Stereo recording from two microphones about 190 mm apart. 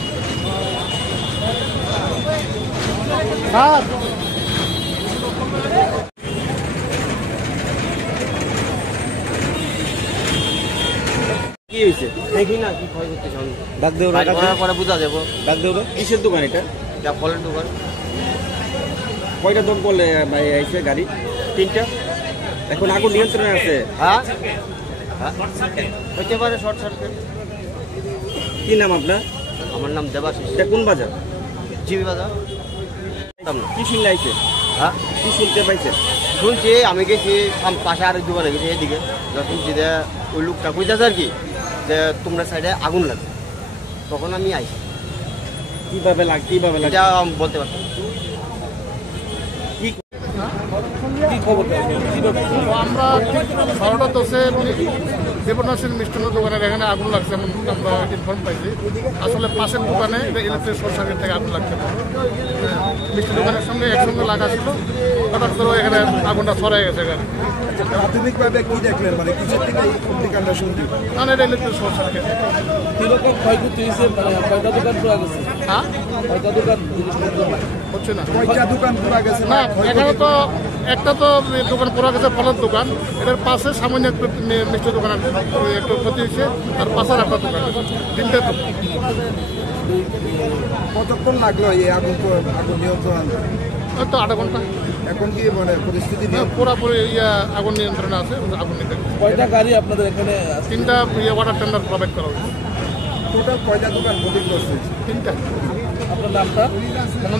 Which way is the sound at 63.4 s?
Centre (ahead or behind).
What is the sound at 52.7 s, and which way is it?
Speech, centre (ahead or behind).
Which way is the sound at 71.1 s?
Centre (ahead or behind).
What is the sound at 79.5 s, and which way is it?
Speech, centre (ahead or behind).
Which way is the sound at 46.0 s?
40° left (ahead or behind).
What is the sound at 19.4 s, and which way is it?
Speech, 35° left (ahead or behind).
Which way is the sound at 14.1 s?
Centre (ahead or behind).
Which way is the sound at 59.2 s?
Centre (ahead or behind).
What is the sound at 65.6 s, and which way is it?
Speech, 5° right (ahead or behind).